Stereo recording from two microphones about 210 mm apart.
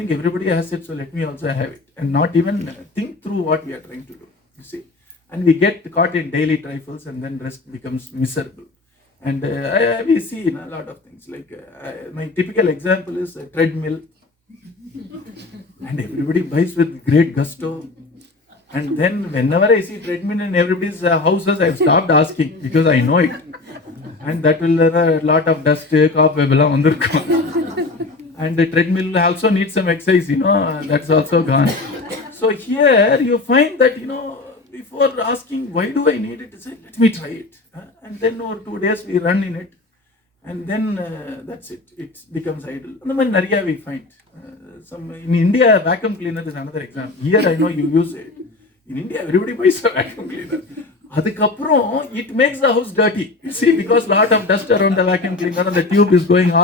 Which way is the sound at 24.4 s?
45° left (ahead or behind).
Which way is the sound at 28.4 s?
50° left (ahead or behind).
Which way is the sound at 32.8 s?
55° left (ahead or behind).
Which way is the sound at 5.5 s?
45° left (ahead or behind).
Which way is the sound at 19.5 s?
50° left (ahead or behind).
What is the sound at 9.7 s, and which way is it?
Speech, 45° left (ahead or behind).